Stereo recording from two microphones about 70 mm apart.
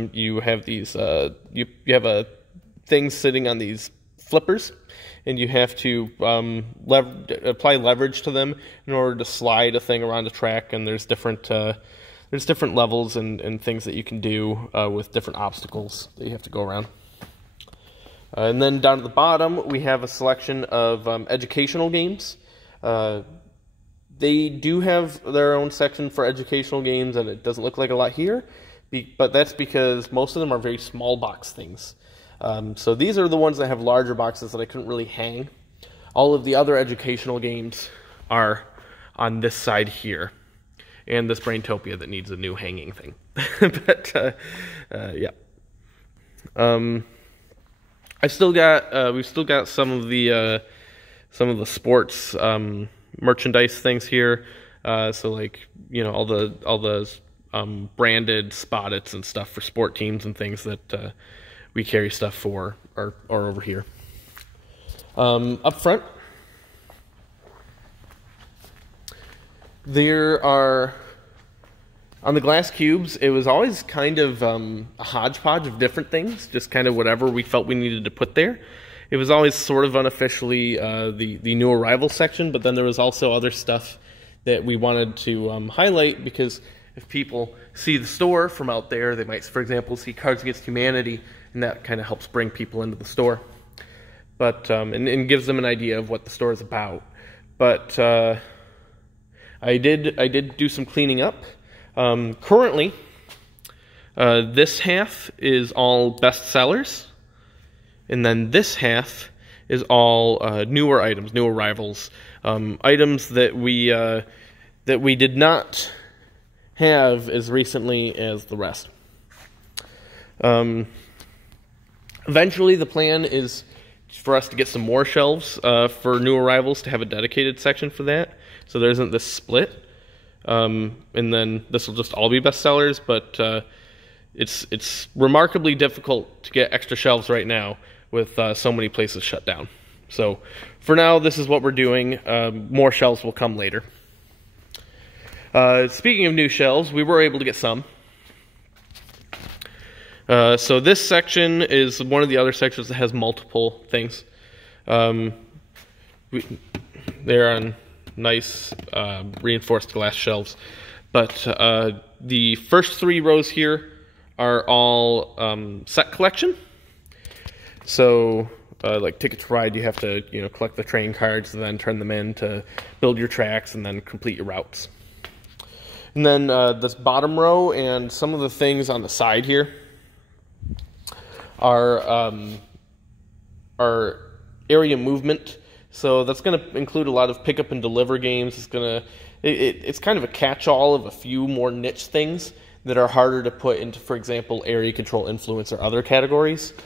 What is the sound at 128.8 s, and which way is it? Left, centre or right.
Speech, centre.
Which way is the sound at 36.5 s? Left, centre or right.
Left.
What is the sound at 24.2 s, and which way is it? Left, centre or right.
Speech, left.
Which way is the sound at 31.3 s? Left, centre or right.
Left.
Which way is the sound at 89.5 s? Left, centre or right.
Left.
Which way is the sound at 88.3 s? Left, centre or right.
Left.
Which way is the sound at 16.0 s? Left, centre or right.
Left.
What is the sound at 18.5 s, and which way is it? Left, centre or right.
Speech, left.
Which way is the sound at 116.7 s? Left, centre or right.
Left.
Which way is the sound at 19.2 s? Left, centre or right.
Left.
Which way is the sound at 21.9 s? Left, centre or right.
Left.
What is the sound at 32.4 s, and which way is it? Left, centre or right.
Speech, left.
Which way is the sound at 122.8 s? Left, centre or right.
Left.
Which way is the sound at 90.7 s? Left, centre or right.
Left.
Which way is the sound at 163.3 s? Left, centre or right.
Centre.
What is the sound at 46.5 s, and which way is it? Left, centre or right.
Speech, left.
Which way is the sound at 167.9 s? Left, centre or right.
Left.